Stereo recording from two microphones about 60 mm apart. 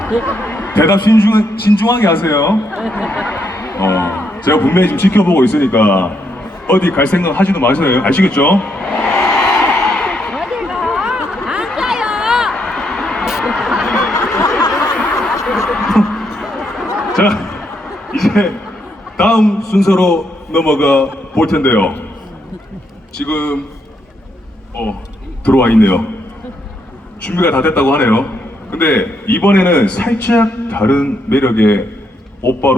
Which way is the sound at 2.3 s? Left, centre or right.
Left.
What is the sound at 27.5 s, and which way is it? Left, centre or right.
A man's voice, left.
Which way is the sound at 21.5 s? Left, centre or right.
Left.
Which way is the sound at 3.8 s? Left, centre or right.
Left.